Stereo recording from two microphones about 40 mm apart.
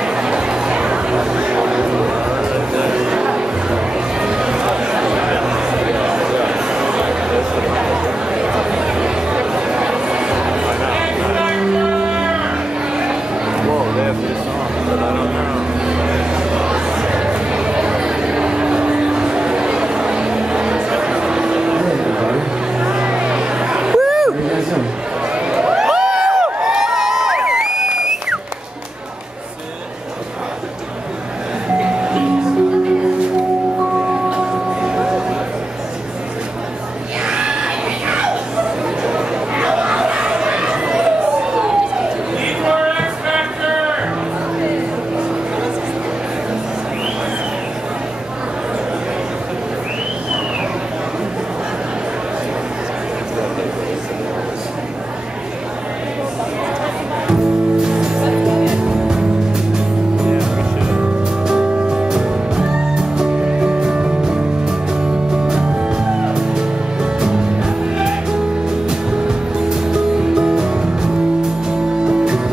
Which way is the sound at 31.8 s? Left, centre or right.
Right.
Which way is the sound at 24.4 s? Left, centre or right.
Right.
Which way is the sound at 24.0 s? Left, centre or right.
Centre.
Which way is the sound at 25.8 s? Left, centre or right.
Centre.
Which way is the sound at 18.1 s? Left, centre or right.
Right.